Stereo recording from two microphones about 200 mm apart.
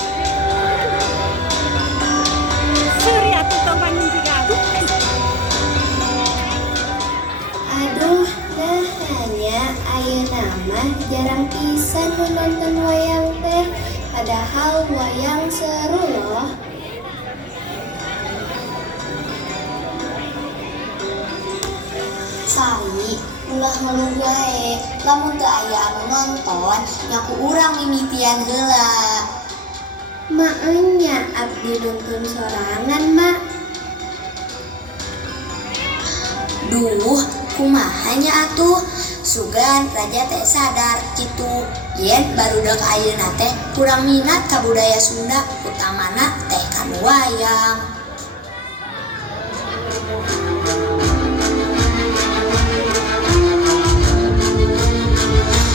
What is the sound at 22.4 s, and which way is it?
Music, 35° right (ahead or behind).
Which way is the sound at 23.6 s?
40° right (ahead or behind).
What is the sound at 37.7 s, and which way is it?
Speech, 45° right (ahead or behind).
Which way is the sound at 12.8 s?
35° right (ahead or behind).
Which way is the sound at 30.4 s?
45° right (ahead or behind).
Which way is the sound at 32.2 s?
40° right (ahead or behind).